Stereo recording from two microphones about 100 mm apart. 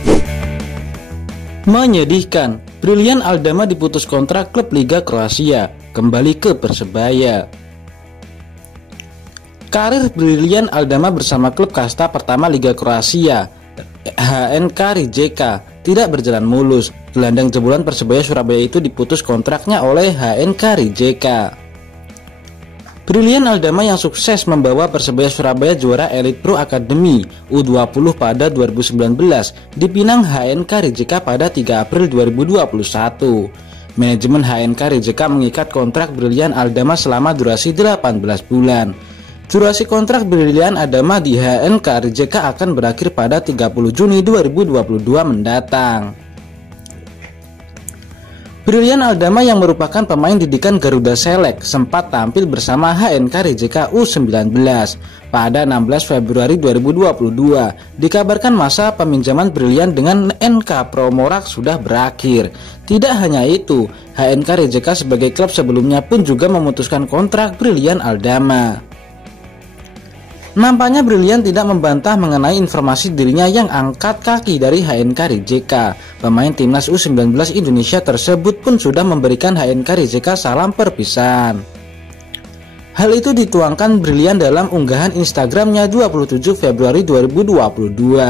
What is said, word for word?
Menyedihkan, Brilian Aldama diputus kontrak klub Liga Kroasia, kembali ke Persebaya. Karir Brilian Aldama bersama klub kasta pertama Liga Kroasia, H N K Rijeka, tidak berjalan mulus. Gelandang jebolan Persebaya Surabaya itu diputus kontraknya oleh H N K Rijeka. Brilian Aldama yang sukses membawa Persebaya Surabaya juara Elite Pro Academy U dua puluh pada dua ribu sembilan belas dipinang H N K Rijeka pada tiga April dua ribu dua puluh satu. Manajemen H N K Rijeka mengikat kontrak Brilian Aldama selama durasi delapan belas bulan. Durasi kontrak Brilian Aldama di H N K Rijeka akan berakhir pada tiga puluh Juni dua ribu dua puluh dua mendatang. Brilian Aldama yang merupakan pemain didikan Garuda Select sempat tampil bersama H N K Rijeka U sembilan belas pada enam belas Februari dua ribu dua puluh dua. Dikabarkan masa peminjaman Brilian dengan N K Promorak sudah berakhir. Tidak hanya itu, H N K Rijeka sebagai klub sebelumnya pun juga memutuskan kontrak Brilian Aldama. Nampaknya Brilian tidak membantah mengenai informasi dirinya yang angkat kaki dari H N K Rijeka. Pemain timnas U sembilan belas Indonesia tersebut pun sudah memberikan H N K Rijeka salam perpisahan. Hal itu dituangkan Brilian dalam unggahan Instagramnya dua puluh tujuh Februari dua ribu dua puluh dua.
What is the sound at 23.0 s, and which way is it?
Speech, 50° left (ahead or behind).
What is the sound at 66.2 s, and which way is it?
Speech, 45° left (ahead or behind).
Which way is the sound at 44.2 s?
40° left (ahead or behind).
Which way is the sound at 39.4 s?
35° left (ahead or behind).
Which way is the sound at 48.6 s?
35° left (ahead or behind).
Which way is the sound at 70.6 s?
35° left (ahead or behind).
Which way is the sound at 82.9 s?
45° left (ahead or behind).